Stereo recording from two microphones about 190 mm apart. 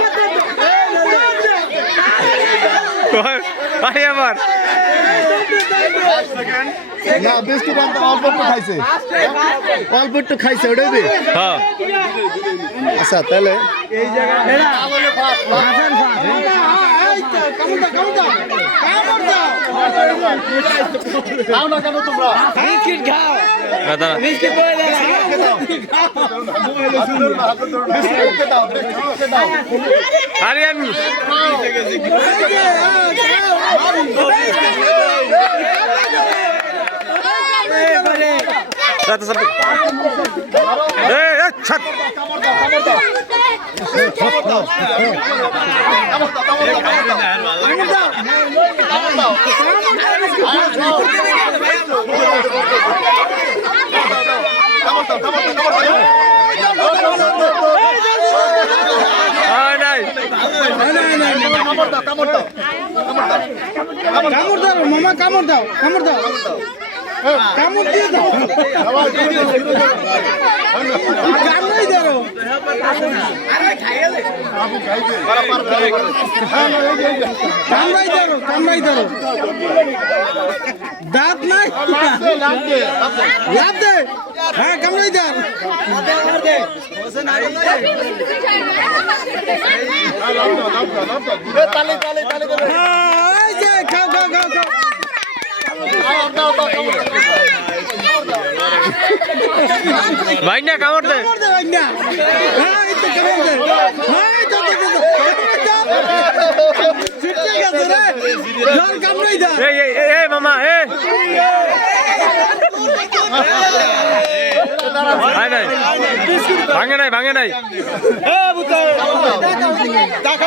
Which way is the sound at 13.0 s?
50° left (ahead or behind).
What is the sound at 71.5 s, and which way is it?
Speech, 60° left (ahead or behind).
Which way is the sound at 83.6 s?
60° left (ahead or behind).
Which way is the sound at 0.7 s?
80° right.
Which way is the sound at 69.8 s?
55° left (ahead or behind).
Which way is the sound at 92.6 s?
50° left (ahead or behind).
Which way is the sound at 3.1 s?
10° right (ahead or behind).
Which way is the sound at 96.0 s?
5° right (ahead or behind).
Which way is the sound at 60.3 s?
80° right.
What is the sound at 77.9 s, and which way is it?
Speech, 60° left (ahead or behind).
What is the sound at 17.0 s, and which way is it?
Speech, 60° left (ahead or behind).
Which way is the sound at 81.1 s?
60° left (ahead or behind).